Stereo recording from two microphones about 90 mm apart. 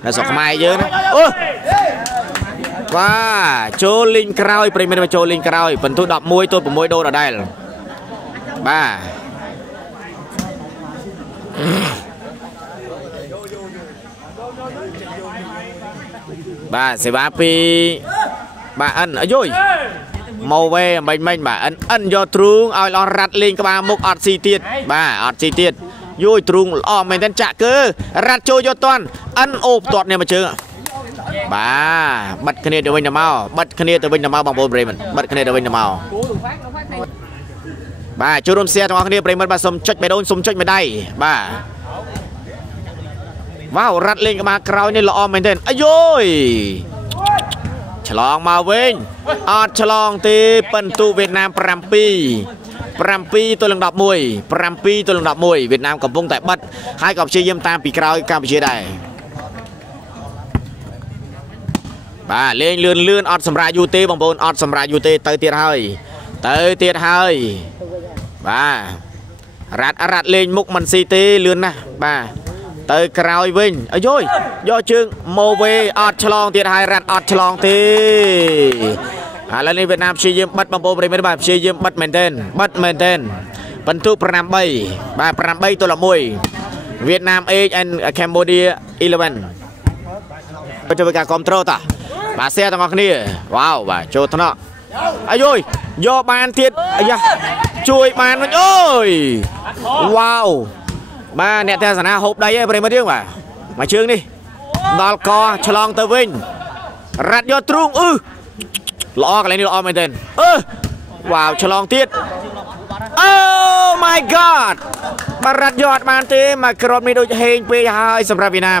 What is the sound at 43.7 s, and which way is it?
Speech, 10° left (ahead or behind).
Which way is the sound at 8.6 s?
5° left (ahead or behind).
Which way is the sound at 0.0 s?
10° left (ahead or behind).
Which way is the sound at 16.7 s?
15° left (ahead or behind).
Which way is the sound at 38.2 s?
5° right (ahead or behind).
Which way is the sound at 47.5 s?
15° left (ahead or behind).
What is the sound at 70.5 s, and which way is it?
Speech, 25° left (ahead or behind).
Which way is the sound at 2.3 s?
20° left (ahead or behind).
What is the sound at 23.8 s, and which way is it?
Speech, 10° left (ahead or behind).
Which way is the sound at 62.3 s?
Centre (ahead or behind).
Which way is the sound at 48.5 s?
10° left (ahead or behind).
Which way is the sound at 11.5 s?
30° left (ahead or behind).